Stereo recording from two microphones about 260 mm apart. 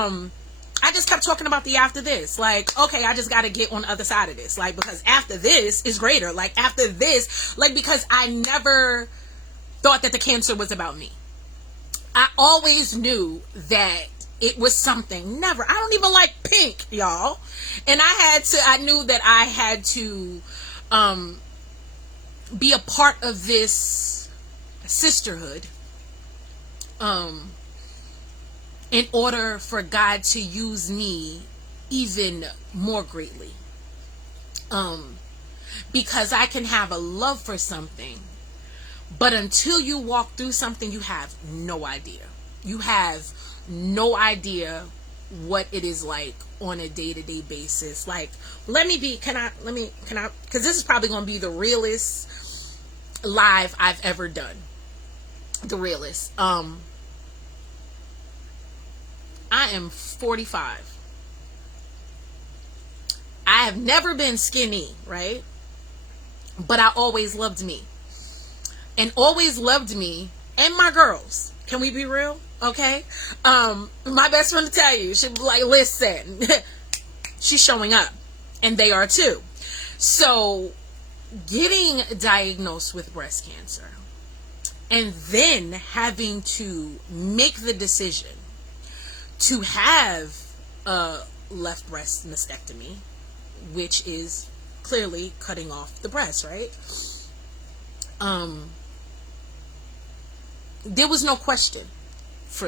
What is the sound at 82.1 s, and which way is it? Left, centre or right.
Speech, centre.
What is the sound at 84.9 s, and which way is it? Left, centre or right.
Speech, centre.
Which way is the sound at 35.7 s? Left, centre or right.
Centre.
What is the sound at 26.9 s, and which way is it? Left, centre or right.
Speech, centre.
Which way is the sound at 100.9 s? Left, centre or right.
Centre.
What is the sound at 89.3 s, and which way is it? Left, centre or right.
Speech, centre.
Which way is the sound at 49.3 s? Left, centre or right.
Centre.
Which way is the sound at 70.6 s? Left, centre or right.
Centre.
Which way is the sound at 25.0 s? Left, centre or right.
Centre.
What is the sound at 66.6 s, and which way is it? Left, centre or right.
A woman's voice, centre.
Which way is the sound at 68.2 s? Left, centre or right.
Centre.